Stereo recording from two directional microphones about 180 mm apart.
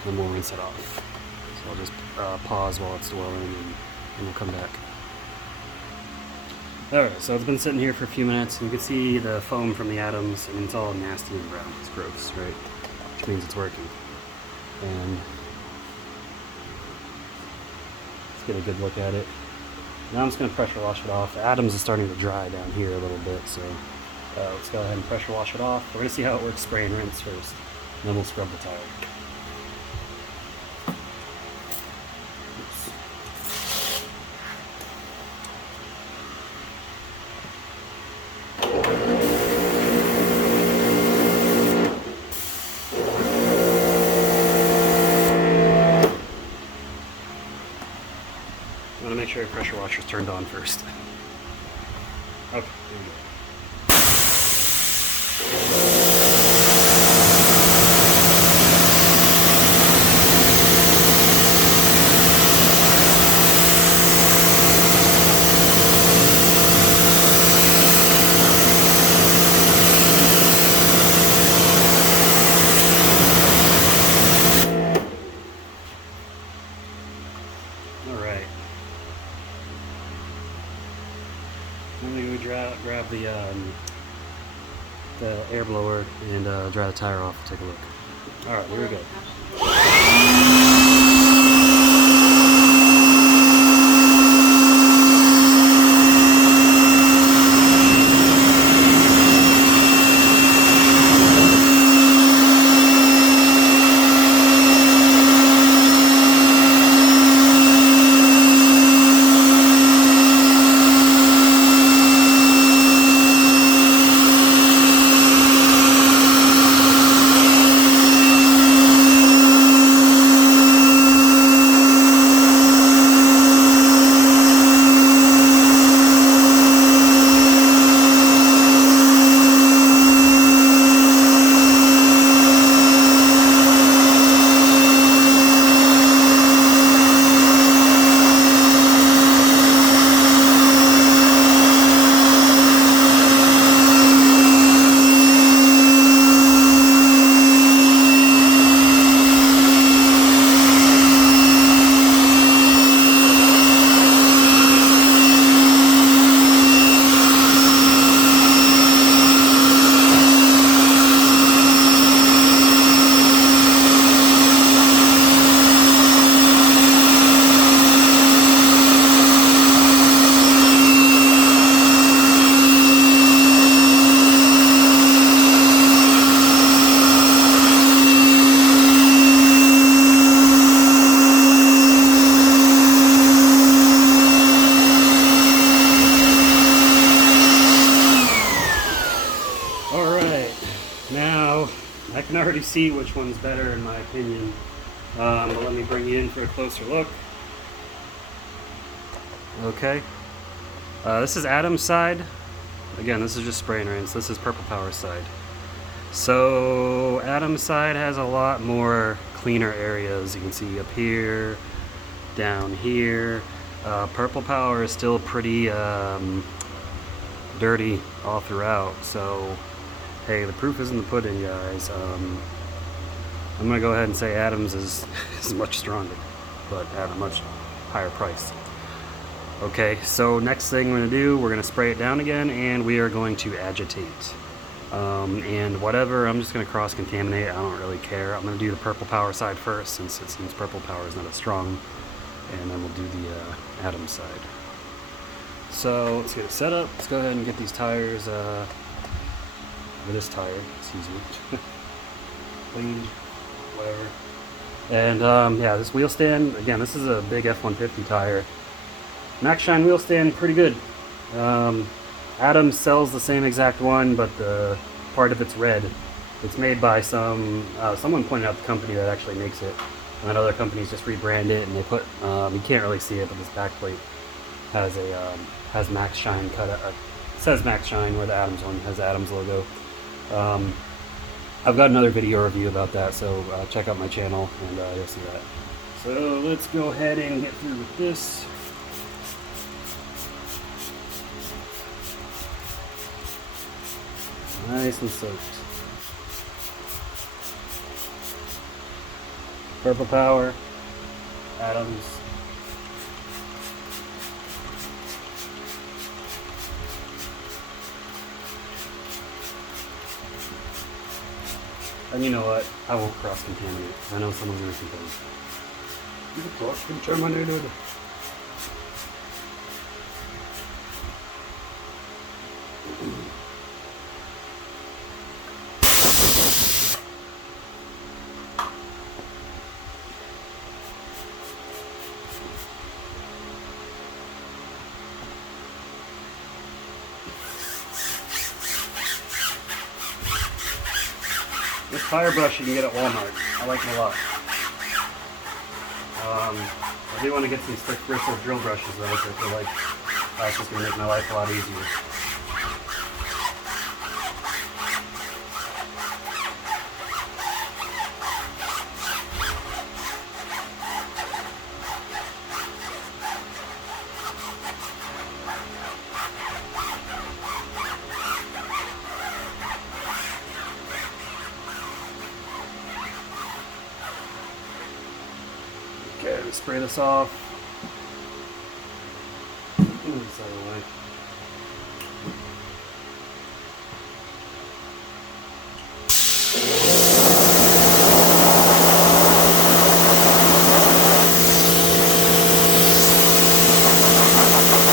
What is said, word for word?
then we'll rinse it off. So I'll just uh, pause while it's boiling and, and we'll come back. Alright, so it's been sitting here for a few minutes and you can see the foam from the atoms and it's all nasty and brown. It's gross, right? Which means it's working. And let's get a good look at it. Now I'm just going to pressure wash it off. The atoms are starting to dry down here a little bit, so uh, let's go ahead and pressure wash it off. We're going to see how it works spray and rinse first, and then we'll scrub the tire. Oops. I'm going to make sure the pressure washer is turned on first. Okay, there we go. I'm going to go grab the, um, the air blower and uh, dry the tire off and take a look. Alright, here we go. I can already see which one's better in my opinion, um, but let me bring you in for a closer look. Okay. Uh, this is Adam's side. Again, this is just spray and rinse. This is Purple Power's side. So Adam's side has a lot more cleaner areas. You can see up here, down here. Uh, Purple Power is still pretty um, dirty all throughout. So hey, the proof is in the pudding, guys. Um, I'm gonna go ahead and say Adam's is, is much stronger, but at a much higher price. Okay, so next thing we're gonna do, we're gonna spray it down again, and we are going to agitate. Um, and whatever, I'm just gonna cross-contaminate. I don't really care. I'm gonna do the Purple Power side first, since it seems Purple Power is not as strong, and then we'll do the uh, Adam's side. So let's get it set up. Let's go ahead and get these tires. Uh, or this tire, excuse me, cleaned. Whatever. And um, yeah, this wheel stand, again, this is a big F one fifty tire. Max Shine wheel stand, pretty good. Um, Adams sells the same exact one, but the part of it's red. It's made by some, uh, someone pointed out the company that actually makes it. And then other companies just rebrand it, and they put, um, you can't really see it, but this backplate has a, um, has Max Shine cut out. It says Max Shine, where the Adams one has the Adams logo. Um, I've got another video review about that, so uh, check out my channel and uh, you'll see that. So let's go ahead and get through with this. Nice and soaked. Purple Power, Adams. And you know what? I won't cross-contaminate. I know someone's going to complain. You cross-contaminated. This fire brush you can get at Walmart. I like it a lot. Um, I do want to get some stick bristle drill brushes though, so I feel like that's just going to make my life a lot easier. Okay, let's spray this off. Ooh, this out of the way.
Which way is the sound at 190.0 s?
35° right (ahead or behind).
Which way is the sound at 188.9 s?
55° right (ahead or behind).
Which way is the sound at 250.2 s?
30° right (ahead or behind).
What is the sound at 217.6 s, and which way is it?
Speech, 5° right (ahead or behind).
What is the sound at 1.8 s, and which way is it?
Speech, 25° right (ahead or behind).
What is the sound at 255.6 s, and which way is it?
Speech, 25° right (ahead or behind).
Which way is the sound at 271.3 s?
25° right (ahead or behind).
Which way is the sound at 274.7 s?
30° right (ahead or behind).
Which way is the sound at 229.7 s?
5° right (ahead or behind).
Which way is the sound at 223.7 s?
5° right (ahead or behind).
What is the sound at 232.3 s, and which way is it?
Speech, 5° right (ahead or behind).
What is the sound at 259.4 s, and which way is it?
Speech, 25° right (ahead or behind).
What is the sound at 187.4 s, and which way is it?
Vacuum cleaner, 20° right (ahead or behind).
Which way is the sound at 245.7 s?
30° right (ahead or behind).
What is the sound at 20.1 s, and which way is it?
Speech, 35° right (ahead or behind).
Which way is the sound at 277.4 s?
35° right (ahead or behind).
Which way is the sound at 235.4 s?
5° right (ahead or behind).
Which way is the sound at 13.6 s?
20° right (ahead or behind).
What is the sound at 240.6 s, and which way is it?
Speech, 10° right (ahead or behind).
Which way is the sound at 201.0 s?
Centre (ahead or behind).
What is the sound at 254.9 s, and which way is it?
Speech, 30° right (ahead or behind).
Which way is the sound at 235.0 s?
15° left (ahead or behind).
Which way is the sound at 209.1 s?
Centre (ahead or behind).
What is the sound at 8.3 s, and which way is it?
Speech, 25° right (ahead or behind).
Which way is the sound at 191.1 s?
40° right (ahead or behind).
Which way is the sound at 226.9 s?
5° right (ahead or behind).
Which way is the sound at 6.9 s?
40° right (ahead or behind).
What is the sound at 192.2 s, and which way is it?
Speech, 40° right (ahead or behind).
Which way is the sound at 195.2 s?
40° right (ahead or behind).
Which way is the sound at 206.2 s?
Centre (ahead or behind).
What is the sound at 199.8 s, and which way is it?
Speech, 15° right (ahead or behind).